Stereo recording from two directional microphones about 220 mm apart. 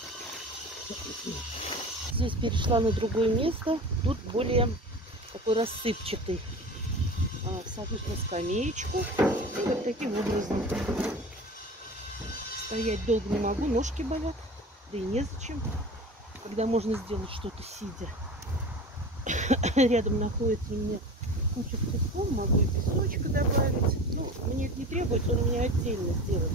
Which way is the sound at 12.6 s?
30° right (ahead or behind).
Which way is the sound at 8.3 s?
30° right (ahead or behind).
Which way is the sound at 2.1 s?
20° right (ahead or behind).